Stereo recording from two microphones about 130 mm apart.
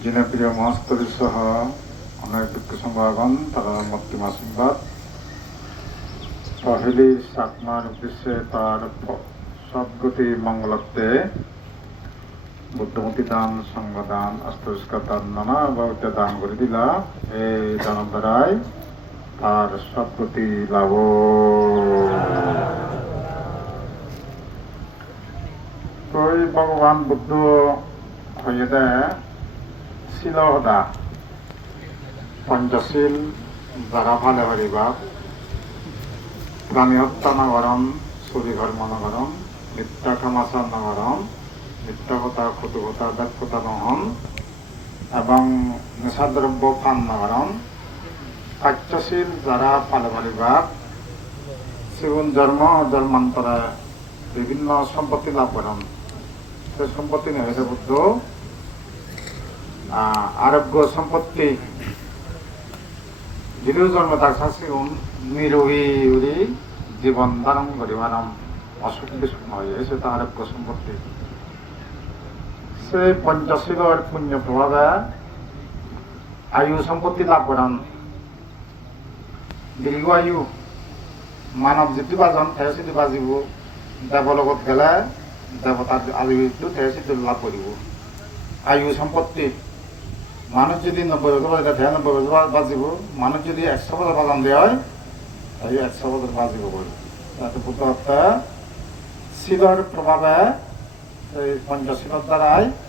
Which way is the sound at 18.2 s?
5° left (ahead or behind).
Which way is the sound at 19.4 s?
25° left (ahead or behind).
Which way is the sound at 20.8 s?
25° left (ahead or behind).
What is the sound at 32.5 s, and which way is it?
A man's voice, 30° left (ahead or behind).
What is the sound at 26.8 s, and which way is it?
Speech, 25° left (ahead or behind).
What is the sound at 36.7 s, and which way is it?
Speech, 45° left (ahead or behind).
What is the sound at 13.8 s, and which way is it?
Speech, 20° left (ahead or behind).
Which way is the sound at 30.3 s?
20° left (ahead or behind).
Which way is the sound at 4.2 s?
35° left (ahead or behind).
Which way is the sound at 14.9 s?
20° left (ahead or behind).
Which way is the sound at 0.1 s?
30° left (ahead or behind).